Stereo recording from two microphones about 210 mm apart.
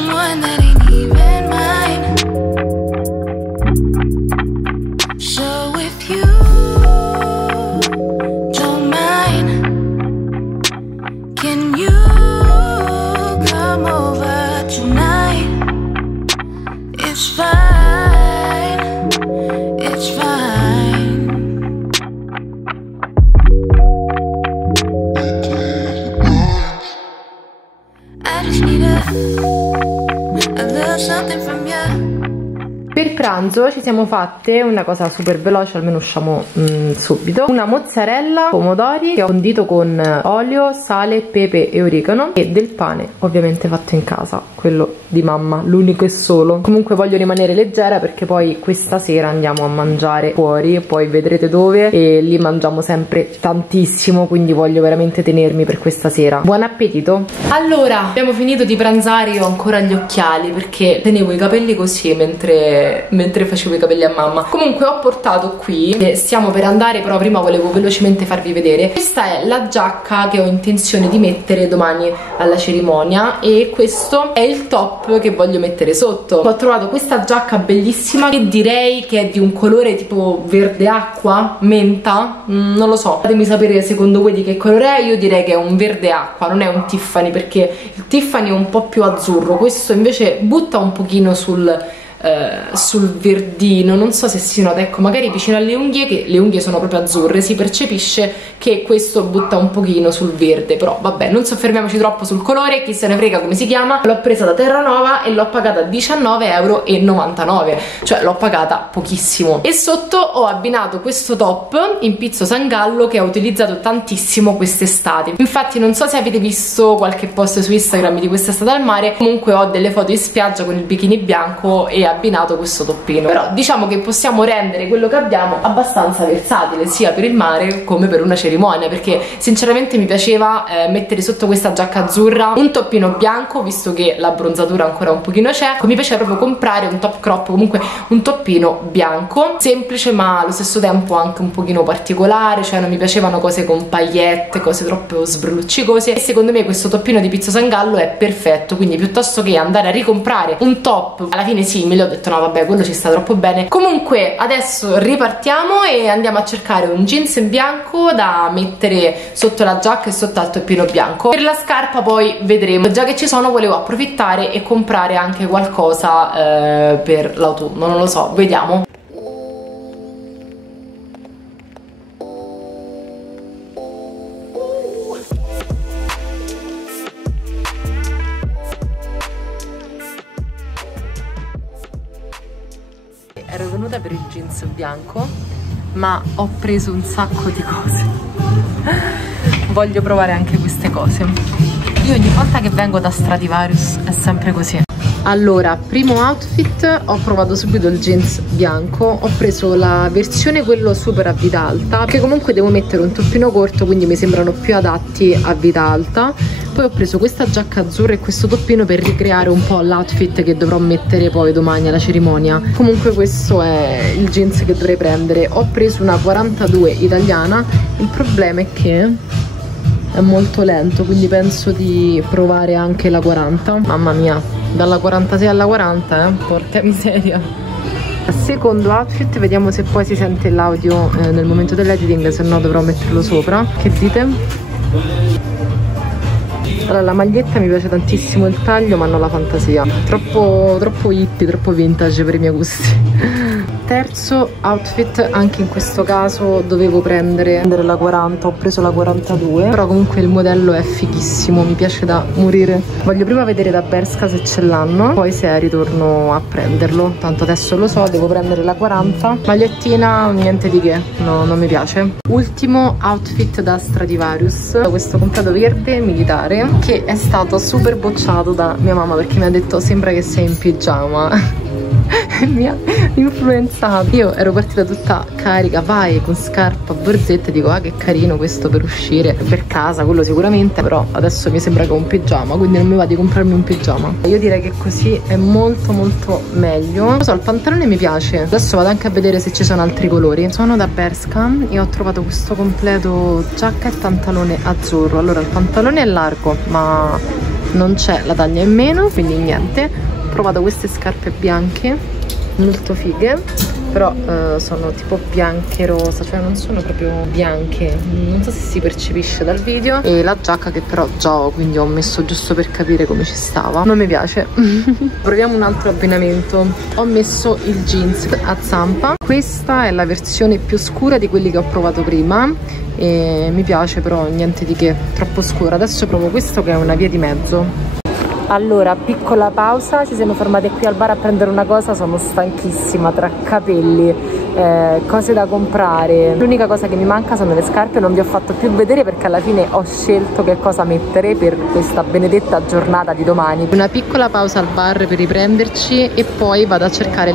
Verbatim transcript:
someone that ain't even mine. So if you don't mind, can you come over tonight? It's fine, it's fine. I just need a, a little something from you. Per pranzo ci siamo fatte una cosa super veloce, almeno usciamo mm, subito. Una mozzarella, pomodori che ho condito con olio, sale, pepe e origano, e del pane ovviamente fatto in casa, quello di mamma, l'unico e solo. Comunque voglio rimanere leggera perché poi questa sera andiamo a mangiare fuori, poi vedrete dove, e lì mangiamo sempre tantissimo, quindi voglio veramente tenermi per questa sera. Buon appetito! Allora, abbiamo finito di pranzare, io ho ancora gli occhiali perché tenevo i capelli così mentre, mentre facevo i capelli a mamma. Comunque ho portato qui, e stiamo per andare, però prima volevo velocemente farvi vedere. Questa è la giacca che ho intenzione di mettere domani alla cerimonia, e questo è il top che voglio mettere sotto. Ho trovato questa giacca bellissima che direi che è di un colore tipo verde acqua, menta, mm, non lo so, fatemi sapere secondo voi di che colore è. Io direi che è un verde acqua, non è un Tiffany, perché il Tiffany è un po' più azzurro, questo invece butta un pochino sul Uh, sul verdino, non so se si nota, ecco, magari vicino alle unghie, che le unghie sono proprio azzurre, si percepisce che questo butta un pochino sul verde, però vabbè, non soffermiamoci troppo sul colore, chi se ne frega come si chiama. L'ho presa da Terranova e l'ho pagata diciannove e novantanove euro, cioè l'ho pagata pochissimo. E sotto ho abbinato questo top in pizzo Sangallo che ho utilizzato tantissimo quest'estate. Infatti non so se avete visto qualche post su Instagram di quest'estate al mare, comunque ho delle foto in spiaggia con il bikini bianco e abbinato questo toppino. Però diciamo che possiamo rendere quello che abbiamo abbastanza versatile sia per il mare come per una cerimonia, perché sinceramente mi piaceva eh, mettere sotto questa giacca azzurra un toppino bianco, visto che la bronzatura ancora un pochino c'è. Mi piaceva proprio comprare un top crop, comunque un toppino bianco semplice ma allo stesso tempo anche un pochino particolare, cioè non mi piacevano cose con paillette, cose troppo sbruluccicose, e secondo me questo toppino di pizzo Sangallo è perfetto. Quindi piuttosto che andare a ricomprare un top alla fine simile, ho detto no vabbè, quello ci sta troppo bene. Comunque adesso ripartiamo e andiamo a cercare un jeans in bianco da mettere sotto la giacca e sotto al toppino bianco. Per la scarpa poi vedremo, già che ci sono volevo approfittare e comprare anche qualcosa eh, per l'autunno, non lo so, vediamo. Ero venuta per il jeans bianco, ma ho preso un sacco di cose. Voglio provare anche queste cose. Io ogni volta che vengo da Stradivarius è sempre così. Allora, primo outfit, ho provato subito il jeans bianco, ho preso la versione quello super a vita alta, che comunque devo mettere un toppino corto, quindi mi sembrano più adatti a vita alta. Poi ho preso questa giacca azzurra e questo toppino per ricreare un po' l'outfit che dovrò mettere poi domani alla cerimonia. Comunque questo è il jeans che dovrei prendere. Ho preso una quarantadue italiana, il problema è che è molto lento, quindi penso di provare anche la quaranta. Mamma mia, dalla quarantasei alla quaranta, eh? Porca miseria. Secondo outfit, vediamo se poi si sente l'audio eh, nel momento dell'editing, se no dovrò metterlo sopra. Che dite? Allora, la maglietta mi piace tantissimo il taglio, ma non la fantasia. Troppo, troppo hippie, troppo vintage per i miei gusti. Terzo outfit, anche in questo caso dovevo prendere, prendere la quaranta, ho preso la quarantadue, però comunque il modello è fighissimo, mi piace da morire. Voglio prima vedere da Bershka se ce l'hanno, poi se ritorno a prenderlo, tanto adesso lo so, devo prendere la quaranta. Magliettina niente di che, no, non mi piace. Ultimo outfit da Stradivarius, questo comprato verde militare, che è stato super bocciato da mia mamma perché mi ha detto sembra che sei in pigiama. Mi ha influenzato. Io ero partita tutta carica, vai, con scarpa, borsetta, dico ah che carino questo per uscire per casa, quello sicuramente, però adesso mi sembra che ho un pigiama, quindi non mi va di comprarmi un pigiama. Io direi che così è molto molto meglio. Non lo so, il pantalone mi piace. Adesso vado anche a vedere se ci sono altri colori. Sono da Bershka e ho trovato questo completo giacca e pantalone azzurro. Allora il pantalone è largo ma non c'è la taglia in meno, quindi niente. Ho provato queste scarpe bianche molto fighe, però uh, sono tipo bianche rosa, cioè non sono proprio bianche, non so se si percepisce dal video. E la giacca che però già ho, quindi ho messo giusto per capire come ci stava. Non mi piace. Proviamo un altro abbinamento. Ho messo il jeans a zampa, questa è la versione più scura di quelli che ho provato prima e mi piace, però niente di che, troppo scura. Adesso provo questo che è una via di mezzo. Allora, piccola pausa, ci siamo fermate qui al bar a prendere una cosa, sono stanchissima, tra capelli, eh, cose da comprare. L'unica cosa che mi manca sono le scarpe, non vi ho fatto più vedere perché alla fine ho scelto che cosa mettere per questa benedetta giornata di domani. Una piccola pausa al bar per riprenderci e poi vado a cercare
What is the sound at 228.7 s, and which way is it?
Speech, 5° left (ahead or behind).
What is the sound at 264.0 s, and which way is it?
Speech, centre (ahead or behind).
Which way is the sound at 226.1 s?
30° left (ahead or behind).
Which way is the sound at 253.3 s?
5° left (ahead or behind).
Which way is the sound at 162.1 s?
5° left (ahead or behind).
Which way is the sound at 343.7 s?
15° left (ahead or behind).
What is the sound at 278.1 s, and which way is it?
A woman's voice, 15° left (ahead or behind).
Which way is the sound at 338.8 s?
5° right (ahead or behind).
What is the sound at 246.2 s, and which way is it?
Speech, 15° left (ahead or behind).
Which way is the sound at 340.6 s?
5° right (ahead or behind).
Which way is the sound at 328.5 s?
Centre (ahead or behind).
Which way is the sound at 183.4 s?
Centre (ahead or behind).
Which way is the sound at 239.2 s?
15° left (ahead or behind).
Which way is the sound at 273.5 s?
15° left (ahead or behind).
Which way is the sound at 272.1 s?
15° left (ahead or behind).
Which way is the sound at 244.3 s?
15° left (ahead or behind).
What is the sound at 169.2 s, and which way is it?
Music, centre (ahead or behind).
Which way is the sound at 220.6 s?
20° left (ahead or behind).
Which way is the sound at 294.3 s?
Centre (ahead or behind).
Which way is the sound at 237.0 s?
5° left (ahead or behind).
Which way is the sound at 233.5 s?
15° left (ahead or behind).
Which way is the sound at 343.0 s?
5° right (ahead or behind).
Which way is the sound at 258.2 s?
5° left (ahead or behind).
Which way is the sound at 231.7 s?
15° left (ahead or behind).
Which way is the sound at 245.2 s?
Centre (ahead or behind).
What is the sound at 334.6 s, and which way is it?
Speech, 10° right (ahead or behind).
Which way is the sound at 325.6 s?
10° left (ahead or behind).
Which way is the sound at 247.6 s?
5° left (ahead or behind).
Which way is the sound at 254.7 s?
10° left (ahead or behind).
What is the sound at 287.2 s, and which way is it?
A woman's voice, 15° left (ahead or behind).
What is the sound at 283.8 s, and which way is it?
A woman's voice, 10° left (ahead or behind).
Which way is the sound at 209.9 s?
20° left (ahead or behind).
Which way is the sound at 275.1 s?
15° left (ahead or behind).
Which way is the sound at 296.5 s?
Centre (ahead or behind).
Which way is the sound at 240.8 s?
25° left (ahead or behind).